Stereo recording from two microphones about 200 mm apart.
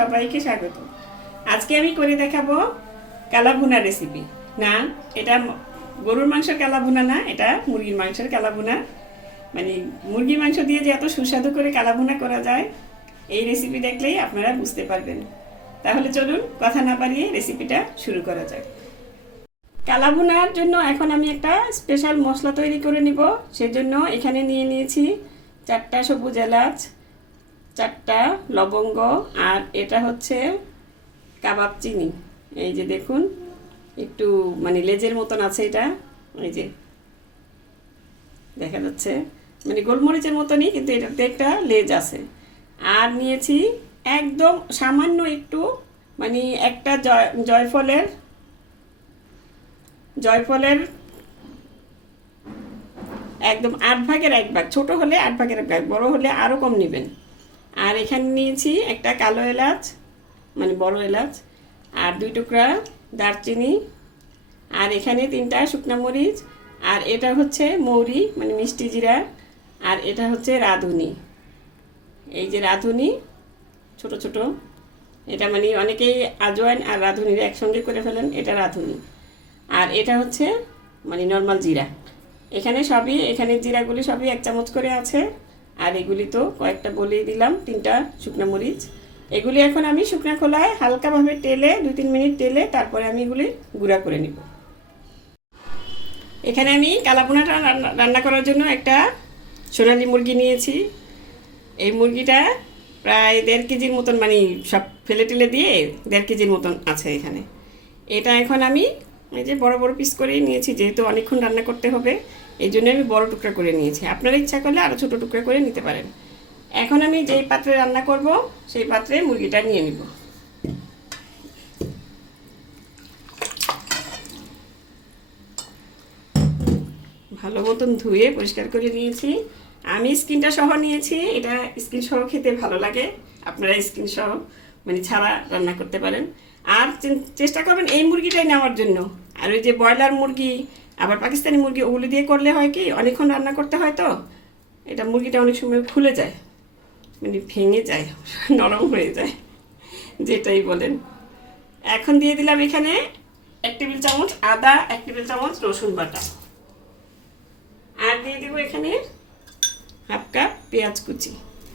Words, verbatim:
সবাইকে স্বাগত। আজকে আমি করে দেখাবো কালা ভুনা রেসিপি। না, এটা গরুর মাংসের কালা ভুনা না, এটা মুরগির মাংসের কালা ভুনা। মানে মুরগির মাংস দিয়ে যে এত সুস্বাদু করে কালা ভুনা করা যায়, এই রেসিপি দেখলেই আপনারা বুঝতে পারবেন। তাহলে চলুন কথা না বাড়িয়ে রেসিপিটা শুরু করা যাক। কালা ভুনার জন্য এখন আমি একটা স্পেশাল মশলা তৈরি করে নিব। সেজন্য এখানে নিয়ে নিয়েছি চারটা সবুজ এলাচ, চারটা লবঙ্গ, আর এটা হচ্ছে কাবাব চিনি। এই যে দেখুন, একটু মানে লেজের মতন আছে এটা, এই যে দেখা যাচ্ছে, মানে গোলমরিচের মতনই, কিন্তু এটাতে একটা লেজ আছে। আর নিয়েছি একদম সামান্য একটু, মানে একটা জয় জয়ফলের জয়ফলের একদম আট ভাগের এক ভাগ, ছোটো হলে আট ভাগের এক ভাগ, বড়ো হলে আরও কম নেবেন। আর এখানে নিয়েছি একটা কালো এলাচ, মানে বড় এলাচ, আর দুই টুকরা দারচিনি, আর এখানে তিনটা শুকনো মরিচ, আর এটা হচ্ছে মৌরি মানে মিষ্টি জিরা, আর এটা হচ্ছে রাঁধুনি। এই যে রাঁধুনি ছোট ছোট, এটা মানে অনেকেই আজওয়াইন আর রাঁধুনির একসঙ্গে করে ফেলেন, এটা রাঁধুনি। আর এটা হচ্ছে মানে নর্মাল জিরা। এখানে সবই, এখানে জিরাগুলি সবই এক চামচ করে আছে, আর এগুলি তো কয়েকটা বলেই দিলাম, তিনটা শুকনো মরিচ। এগুলি এখন আমি শুকনো খোলায় হালকাভাবে তেলে দুই তিন মিনিট তেলে তারপরে আমি এগুলি গুঁড়া করে নিব। এখানে আমি কালা ভুনাটা রান্না করার জন্য একটা সোনালি মুরগি নিয়েছি। এই মুরগিটা প্রায় দেড় কেজির মতন, মানে সব ফেলে টেলে দিয়ে দেড় কেজির মতন আছে এখানে। এটা এখন আমি এই যে বড় বড় পিস করে নিয়েছি, যেহেতু অনেকক্ষণ রান্না করতে হবে এই জন্য আমি বড় টুকরা করে নিয়েছি। আপনারা ইচ্ছা করলে আরও ছোটো টুকরা করে নিতে পারেন। এখন আমি যেই পাত্রে রান্না করব সেই পাত্রে মুরগিটা নিয়ে নিব। ভালো মতন ধুয়ে পরিষ্কার করে নিয়েছি। আমি স্কিনটা সহ নিয়েছি, এটা স্কিন সহ খেতে ভালো লাগে। আপনারা স্কিন সহ মানে ছাড়া রান্না করতে পারেন। আর চেষ্টা করবেন এই মুরগিটাই নেওয়ার জন্য। আর ওই যে ব্রয়লার মুরগি, আবার পাকিস্তানি মুরগি, ওগুলো দিয়ে করলে হয় কি অনেকক্ষণ রান্না করতে হয়, তো এটা মুরগিটা অনেক সময় খুলে যায়, মানে ভেঙে যায়, নরম হয়ে যায়, যেটাই বলেন। এখন দিয়ে দিলাম এখানে এক টেবিল চামচ আদা, এক টেবিল চামচ রসুন বাটা, আর দিয়ে দেবো এখানে হাফ কাপ পেঁয়াজ কুচি।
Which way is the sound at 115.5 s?
55° right (ahead or behind).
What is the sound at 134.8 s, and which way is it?
A woman's voice, 50° right (ahead or behind).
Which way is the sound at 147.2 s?
50° right (ahead or behind).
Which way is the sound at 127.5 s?
60° right (ahead or behind).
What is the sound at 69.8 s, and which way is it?
Speech, 55° right (ahead or behind).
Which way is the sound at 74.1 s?
55° right (ahead or behind).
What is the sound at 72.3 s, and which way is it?
Speech, 55° right (ahead or behind).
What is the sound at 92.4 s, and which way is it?
Speech, 50° right (ahead or behind).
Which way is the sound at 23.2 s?
55° right (ahead or behind).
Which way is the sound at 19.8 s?
55° right (ahead or behind).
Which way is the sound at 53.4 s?
70° right (ahead or behind).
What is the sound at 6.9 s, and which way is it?
A woman's voice, 45° right (ahead or behind).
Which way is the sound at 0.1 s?
45° right (ahead or behind).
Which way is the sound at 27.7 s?
55° right (ahead or behind).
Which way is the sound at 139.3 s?
55° right (ahead or behind).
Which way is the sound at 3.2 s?
45° right (ahead or behind).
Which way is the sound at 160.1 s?
55° right (ahead or behind).